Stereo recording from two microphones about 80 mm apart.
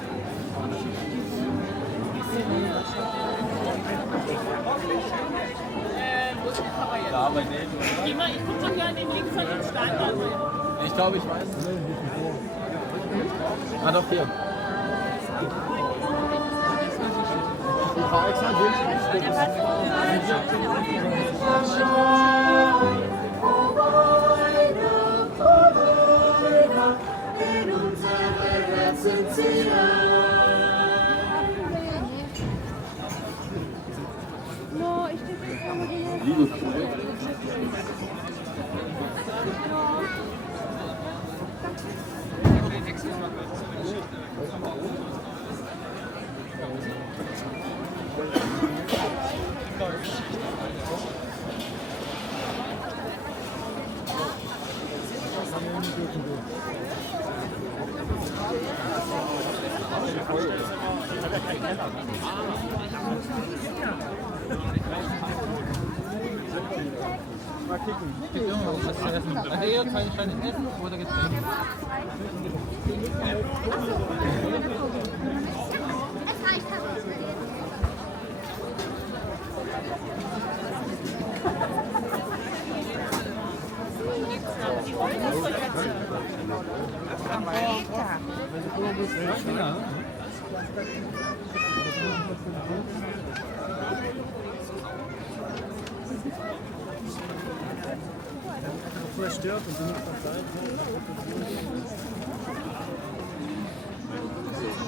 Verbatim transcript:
Ja, aber nee. Geh mal, ich guck doch gerne den Link von dem Stand an. Ich glaube, ich weiß. Ah, doch, hier. Liebe Kuh. Mal kicken. Gibt es irgendwas was zu essen? Also hier kann ich schon essen oder Getränke? Es reicht halt. Bevor er stirbt und du nicht verzeiht.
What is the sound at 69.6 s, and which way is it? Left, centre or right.
Speech, right.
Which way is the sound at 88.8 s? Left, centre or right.
Left.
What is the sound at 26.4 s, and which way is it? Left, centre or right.
Music, right.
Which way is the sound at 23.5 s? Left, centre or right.
Right.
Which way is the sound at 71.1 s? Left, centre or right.
Right.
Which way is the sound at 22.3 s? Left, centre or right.
Centre.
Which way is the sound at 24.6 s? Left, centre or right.
Right.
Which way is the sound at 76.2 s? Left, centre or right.
Right.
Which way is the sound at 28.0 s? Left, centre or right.
Right.